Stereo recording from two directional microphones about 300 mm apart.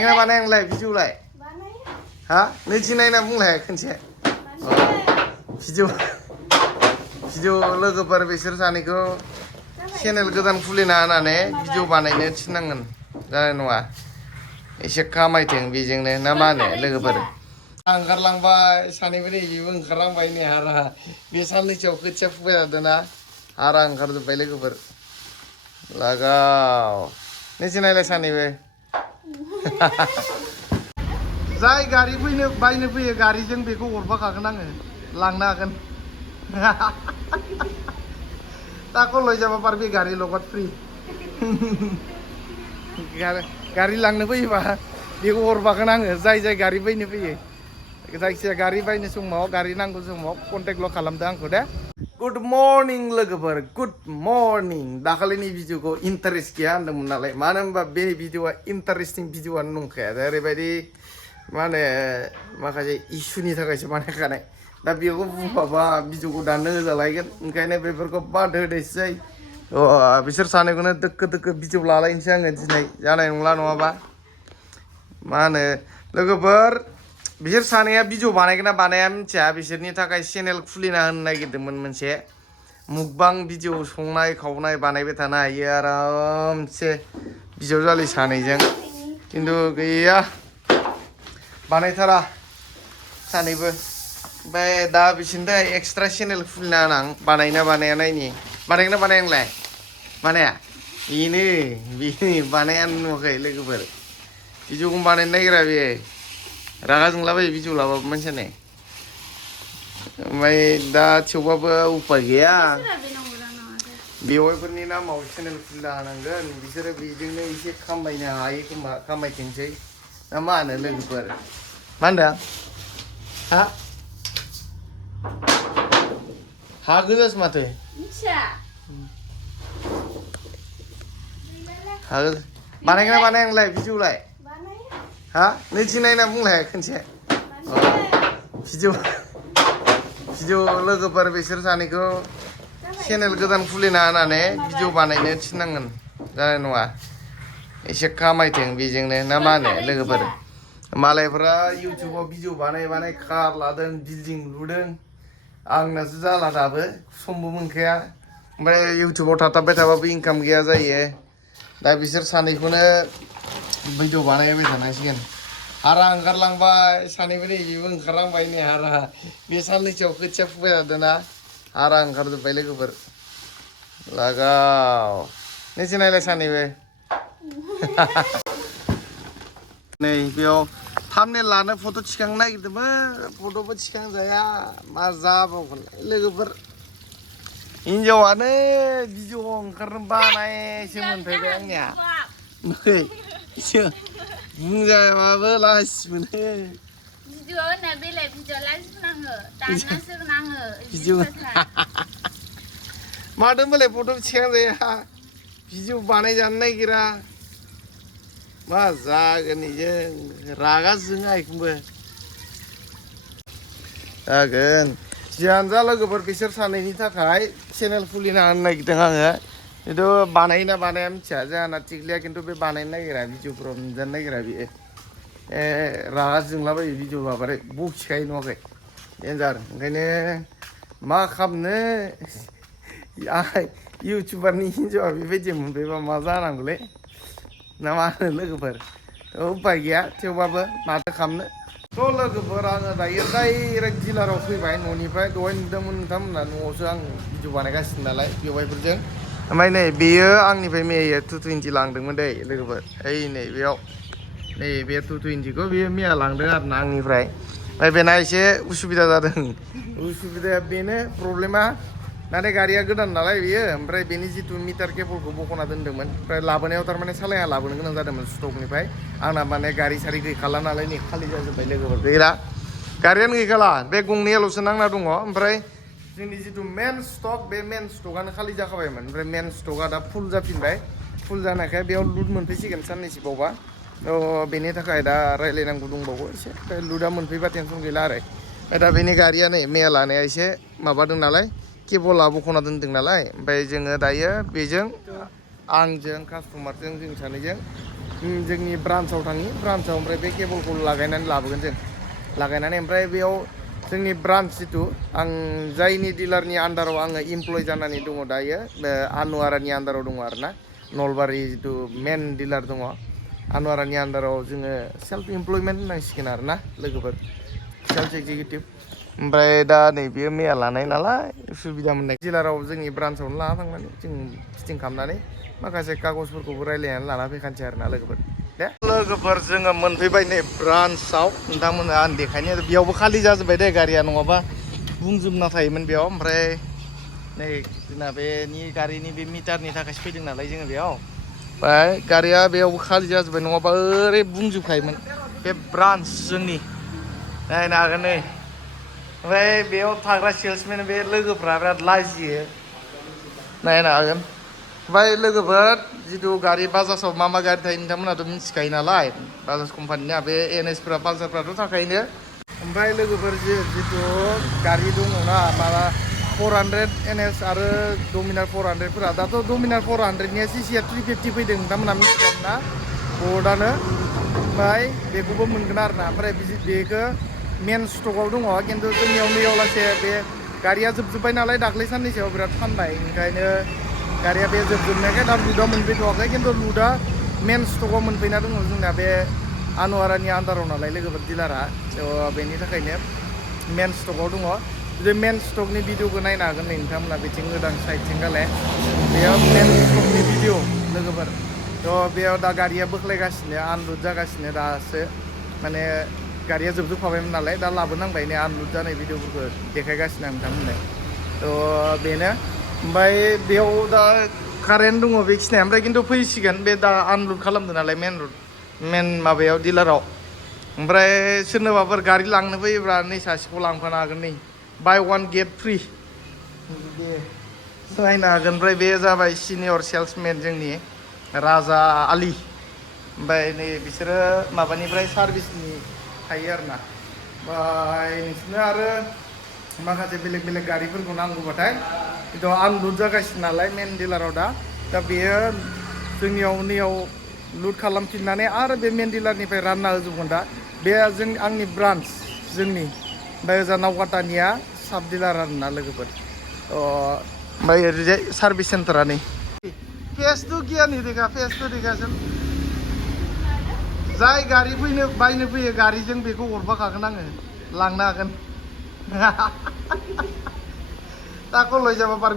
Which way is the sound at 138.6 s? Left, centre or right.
Centre.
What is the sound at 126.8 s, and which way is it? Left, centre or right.
A woman's voice, centre.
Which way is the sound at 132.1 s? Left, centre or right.
Centre.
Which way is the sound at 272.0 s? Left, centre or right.
Centre.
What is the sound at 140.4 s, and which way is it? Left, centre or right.
A woman's voice, centre.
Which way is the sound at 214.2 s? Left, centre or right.
Centre.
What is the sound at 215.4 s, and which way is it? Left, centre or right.
Speech, centre.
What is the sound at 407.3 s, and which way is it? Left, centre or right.
A man's voice, centre.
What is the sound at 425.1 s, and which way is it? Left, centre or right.
A man's voice, centre.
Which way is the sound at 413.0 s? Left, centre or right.
Centre.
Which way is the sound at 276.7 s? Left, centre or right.
Centre.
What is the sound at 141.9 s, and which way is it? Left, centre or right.
A man's voice, centre.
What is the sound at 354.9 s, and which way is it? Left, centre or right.
A man's voice, centre.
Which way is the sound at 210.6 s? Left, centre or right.
Centre.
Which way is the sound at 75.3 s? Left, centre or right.
Centre.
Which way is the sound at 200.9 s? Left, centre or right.
Centre.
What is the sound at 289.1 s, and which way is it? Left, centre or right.
Speech, centre.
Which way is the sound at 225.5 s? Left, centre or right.
Centre.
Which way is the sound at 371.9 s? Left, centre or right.
Centre.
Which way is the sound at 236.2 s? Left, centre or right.
Centre.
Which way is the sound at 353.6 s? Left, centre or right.
Centre.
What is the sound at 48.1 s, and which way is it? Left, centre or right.
A man's voice, centre.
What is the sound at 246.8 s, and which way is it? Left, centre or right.
Speech, centre.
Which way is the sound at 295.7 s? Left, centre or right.
Centre.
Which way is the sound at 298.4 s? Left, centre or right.
Centre.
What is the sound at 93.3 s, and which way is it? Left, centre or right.
Speech, centre.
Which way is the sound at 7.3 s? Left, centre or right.
Centre.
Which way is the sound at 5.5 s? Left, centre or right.
Centre.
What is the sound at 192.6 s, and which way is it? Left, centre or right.
Speech, centre.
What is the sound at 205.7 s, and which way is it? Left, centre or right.
Speech, centre.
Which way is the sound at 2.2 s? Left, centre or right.
Centre.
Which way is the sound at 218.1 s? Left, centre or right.
Right.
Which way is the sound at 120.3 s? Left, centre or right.
Centre.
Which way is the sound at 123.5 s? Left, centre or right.
Centre.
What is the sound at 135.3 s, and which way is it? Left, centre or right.
A woman's voice, centre.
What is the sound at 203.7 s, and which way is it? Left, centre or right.
Speech, centre.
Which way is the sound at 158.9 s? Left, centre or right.
Centre.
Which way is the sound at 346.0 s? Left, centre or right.
Centre.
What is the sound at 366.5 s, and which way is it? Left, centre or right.
A man's voice, centre.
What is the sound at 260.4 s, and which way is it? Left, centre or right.
A man's voice, centre.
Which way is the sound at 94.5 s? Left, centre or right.
Centre.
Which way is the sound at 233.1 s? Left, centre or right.
Centre.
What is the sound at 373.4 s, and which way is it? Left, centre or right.
A man's voice, centre.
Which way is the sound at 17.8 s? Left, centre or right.
Centre.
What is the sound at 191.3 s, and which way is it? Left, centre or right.
Speech, right.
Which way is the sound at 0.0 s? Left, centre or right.
Centre.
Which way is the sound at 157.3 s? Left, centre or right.
Centre.